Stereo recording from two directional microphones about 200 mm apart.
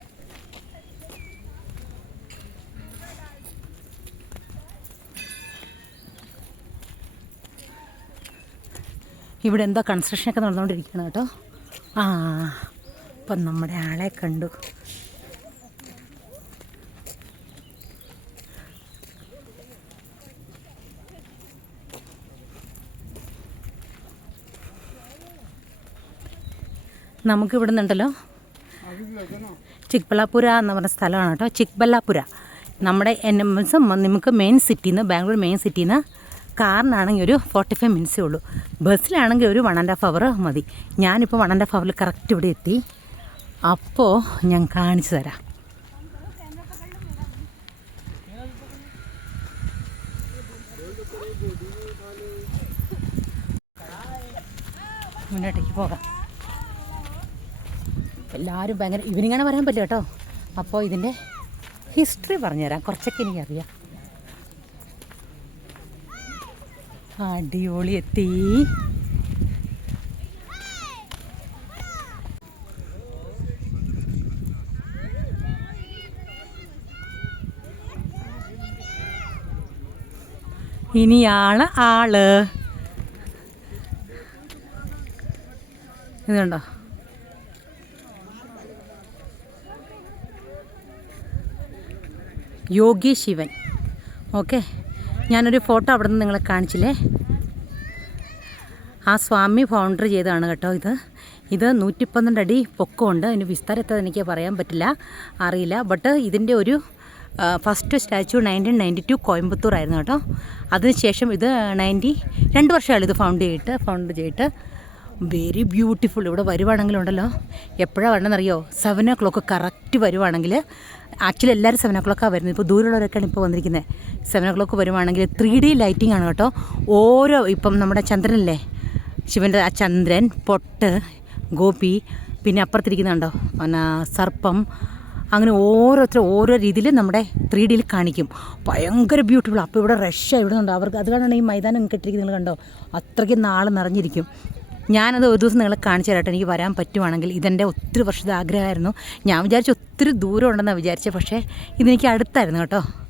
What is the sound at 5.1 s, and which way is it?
Train, 60° right (ahead or behind).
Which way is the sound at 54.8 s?
40° left (ahead or behind).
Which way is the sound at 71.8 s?
15° left (ahead or behind).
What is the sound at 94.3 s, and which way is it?
A woman's voice, centre (ahead or behind).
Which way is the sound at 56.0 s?
30° left (ahead or behind).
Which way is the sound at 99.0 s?
Centre (ahead or behind).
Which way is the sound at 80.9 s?
10° right (ahead or behind).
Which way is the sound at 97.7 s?
45° left (ahead or behind).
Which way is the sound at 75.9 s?
45° right (ahead or behind).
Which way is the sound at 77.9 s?
15° left (ahead or behind).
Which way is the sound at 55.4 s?
5° right (ahead or behind).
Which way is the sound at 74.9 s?
60° left (ahead or behind).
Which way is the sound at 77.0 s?
60° right (ahead or behind).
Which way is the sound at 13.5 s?
15° right (ahead or behind).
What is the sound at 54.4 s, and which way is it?
Clip-clop, 40° left (ahead or behind).